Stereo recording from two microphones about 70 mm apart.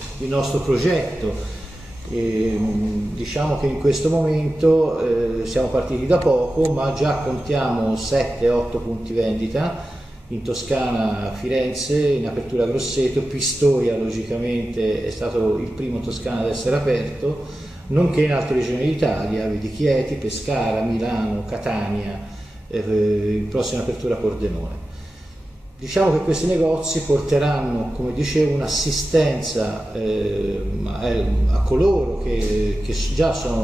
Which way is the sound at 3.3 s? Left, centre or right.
Centre.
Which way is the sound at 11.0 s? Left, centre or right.
Centre.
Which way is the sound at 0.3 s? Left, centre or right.
Centre.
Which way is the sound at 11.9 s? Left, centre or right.
Centre.